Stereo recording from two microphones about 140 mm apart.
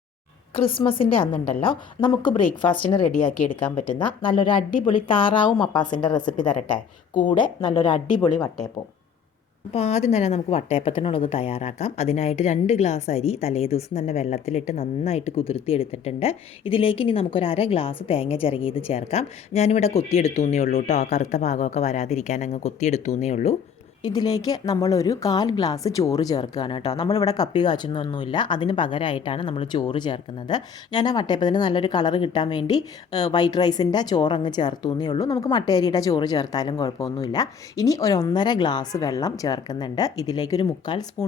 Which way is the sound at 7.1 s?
35° left (ahead or behind).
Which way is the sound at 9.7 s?
50° left (ahead or behind).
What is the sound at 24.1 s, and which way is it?
A woman's voice, 30° left (ahead or behind).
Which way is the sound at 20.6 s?
55° left (ahead or behind).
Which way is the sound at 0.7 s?
40° left (ahead or behind).